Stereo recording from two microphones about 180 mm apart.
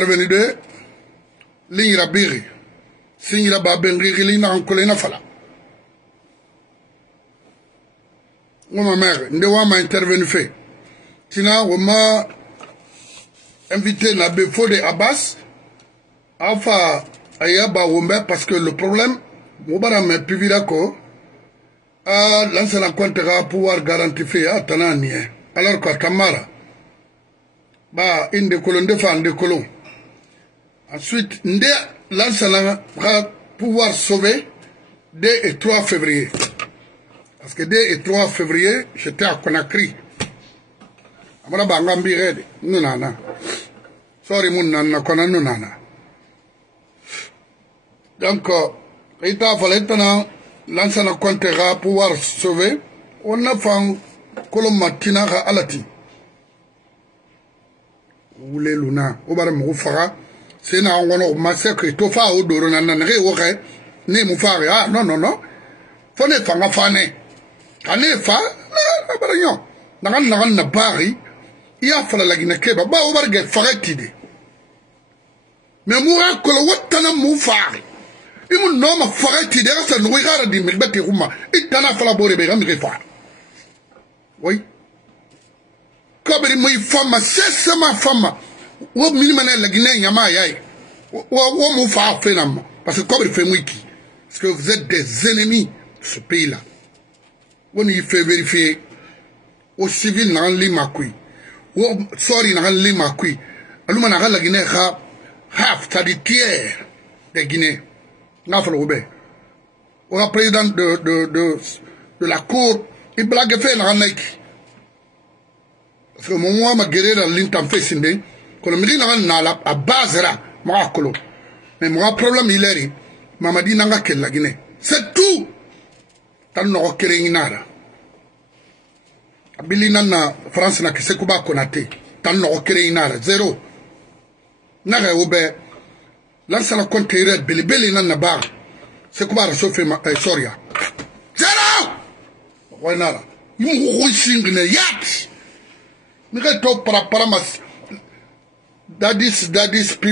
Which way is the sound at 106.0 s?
10° left (ahead or behind).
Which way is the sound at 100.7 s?
10° left (ahead or behind).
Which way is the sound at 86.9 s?
15° left (ahead or behind).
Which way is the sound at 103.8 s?
15° left (ahead or behind).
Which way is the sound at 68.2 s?
10° left (ahead or behind).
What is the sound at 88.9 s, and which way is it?
A man's voice, 15° left (ahead or behind).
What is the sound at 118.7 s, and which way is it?
Speech, 10° left (ahead or behind).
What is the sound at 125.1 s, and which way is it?
Sneeze, 15° left (ahead or behind).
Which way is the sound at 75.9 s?
15° left (ahead or behind).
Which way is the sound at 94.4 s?
15° left (ahead or behind).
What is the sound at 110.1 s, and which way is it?
Speech, 10° left (ahead or behind).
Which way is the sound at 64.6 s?
10° left (ahead or behind).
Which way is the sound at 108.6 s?
10° left (ahead or behind).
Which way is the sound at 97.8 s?
10° left (ahead or behind).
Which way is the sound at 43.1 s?
10° left (ahead or behind).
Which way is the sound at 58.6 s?
15° left (ahead or behind).